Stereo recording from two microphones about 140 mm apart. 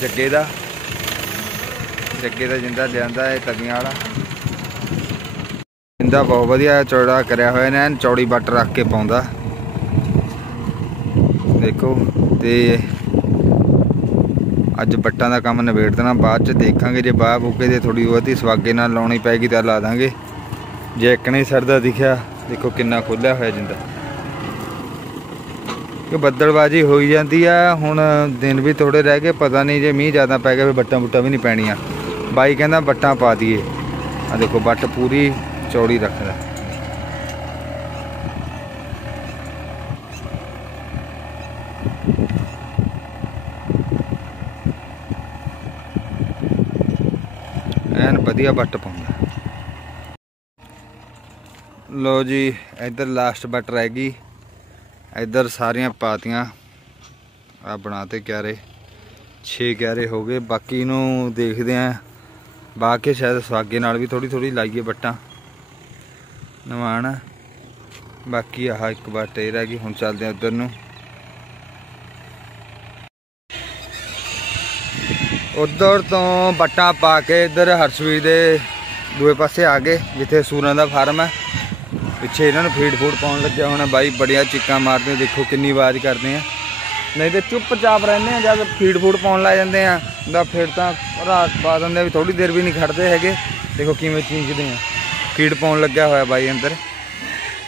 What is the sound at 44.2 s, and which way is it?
Heart sounds, 10° left (ahead or behind).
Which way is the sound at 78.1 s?
15° left (ahead or behind).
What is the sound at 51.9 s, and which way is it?
Speech, centre (ahead or behind).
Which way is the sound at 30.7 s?
20° right (ahead or behind).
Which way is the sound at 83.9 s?
5° right (ahead or behind).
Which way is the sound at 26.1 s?
5° left (ahead or behind).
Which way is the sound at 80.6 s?
Centre (ahead or behind).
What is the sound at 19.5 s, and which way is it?
Speech, 5° left (ahead or behind).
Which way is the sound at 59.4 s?
5° left (ahead or behind).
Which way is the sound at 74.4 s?
90° left.